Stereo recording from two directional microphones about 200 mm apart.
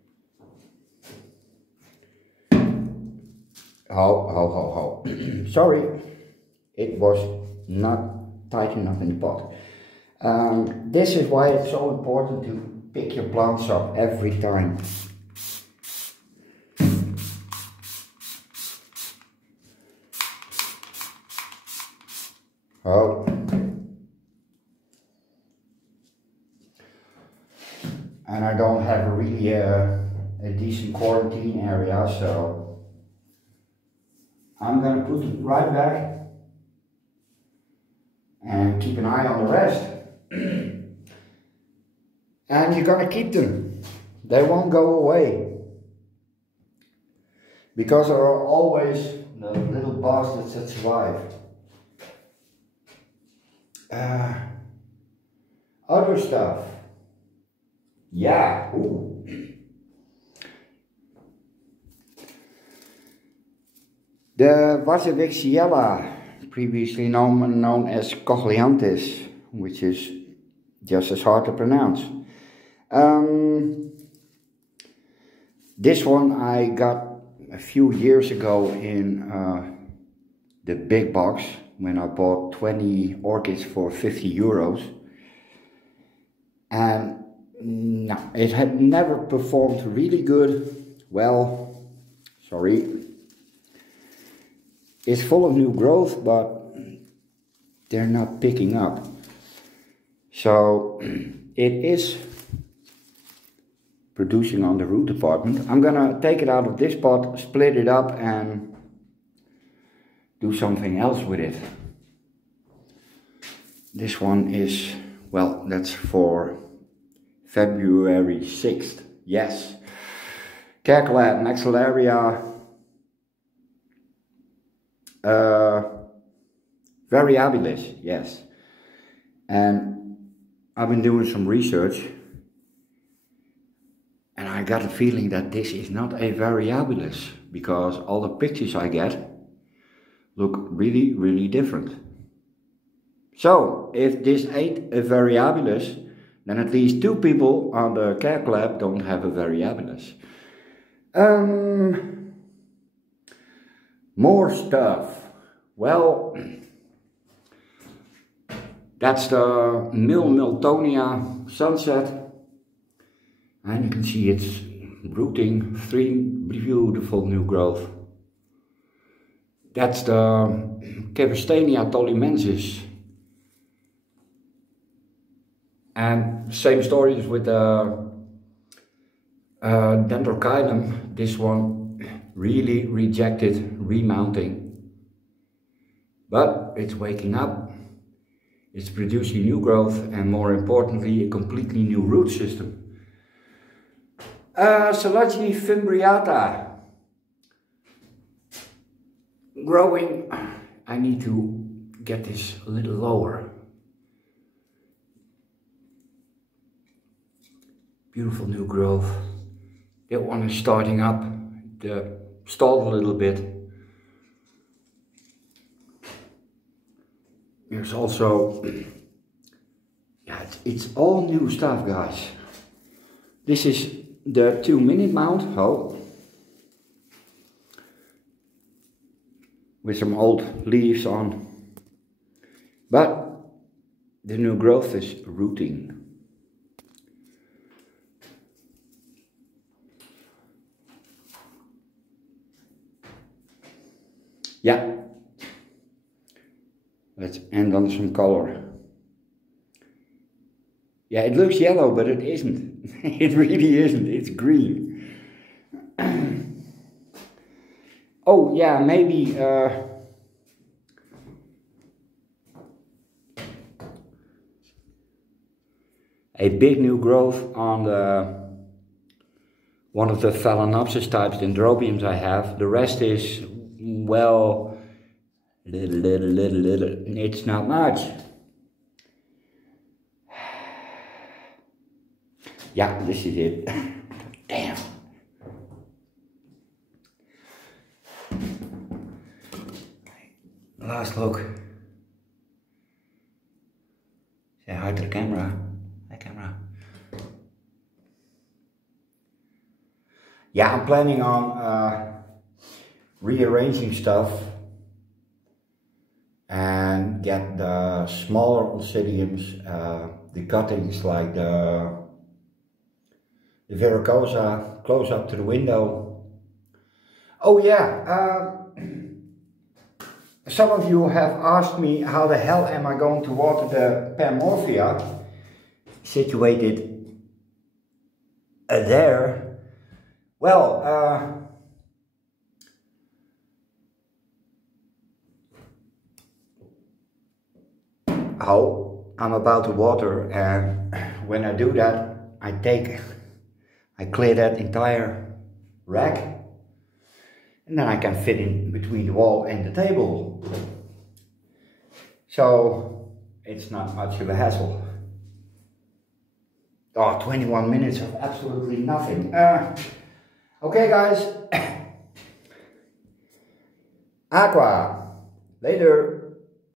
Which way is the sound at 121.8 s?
10° left (ahead or behind).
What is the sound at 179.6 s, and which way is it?
A man's voice, centre (ahead or behind).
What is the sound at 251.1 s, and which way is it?
A man's voice, 5° left (ahead or behind).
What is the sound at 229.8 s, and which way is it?
Speech, 10° left (ahead or behind).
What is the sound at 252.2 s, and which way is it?
Speech, centre (ahead or behind).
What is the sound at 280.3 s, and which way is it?
Gasp, 5° left (ahead or behind).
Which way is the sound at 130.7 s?
15° left (ahead or behind).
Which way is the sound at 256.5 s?
Centre (ahead or behind).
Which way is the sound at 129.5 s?
20° left (ahead or behind).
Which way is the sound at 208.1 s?
10° left (ahead or behind).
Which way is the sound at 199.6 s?
10° left (ahead or behind).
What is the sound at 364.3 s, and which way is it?
Speech, 15° left (ahead or behind).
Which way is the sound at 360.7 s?
15° left (ahead or behind).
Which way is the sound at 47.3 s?
20° left (ahead or behind).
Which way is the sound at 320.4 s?
5° right (ahead or behind).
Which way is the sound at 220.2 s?
15° left (ahead or behind).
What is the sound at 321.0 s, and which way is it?
Speech, 5° right (ahead or behind).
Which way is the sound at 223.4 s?
25° left (ahead or behind).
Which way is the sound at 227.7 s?
25° left (ahead or behind).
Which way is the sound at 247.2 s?
5° left (ahead or behind).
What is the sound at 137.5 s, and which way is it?
A man's voice, centre (ahead or behind).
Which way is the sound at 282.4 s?
10° left (ahead or behind).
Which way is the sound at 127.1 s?
10° left (ahead or behind).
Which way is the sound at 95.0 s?
20° left (ahead or behind).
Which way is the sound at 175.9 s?
Centre (ahead or behind).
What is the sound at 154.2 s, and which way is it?
A man's voice, 10° right (ahead or behind).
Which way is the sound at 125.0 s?
10° left (ahead or behind).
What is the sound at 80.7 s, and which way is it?
Speech, 5° right (ahead or behind).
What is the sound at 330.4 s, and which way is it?
Speech, 15° left (ahead or behind).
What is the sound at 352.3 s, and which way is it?
Speech, 5° right (ahead or behind).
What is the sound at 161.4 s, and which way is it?
Speech, 20° left (ahead or behind).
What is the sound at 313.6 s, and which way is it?
Mantra, 30° right (ahead or behind).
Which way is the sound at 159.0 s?
Centre (ahead or behind).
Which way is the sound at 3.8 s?
25° left (ahead or behind).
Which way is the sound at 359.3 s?
5° left (ahead or behind).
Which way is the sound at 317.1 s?
25° right (ahead or behind).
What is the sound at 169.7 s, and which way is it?
A man's voice, centre (ahead or behind).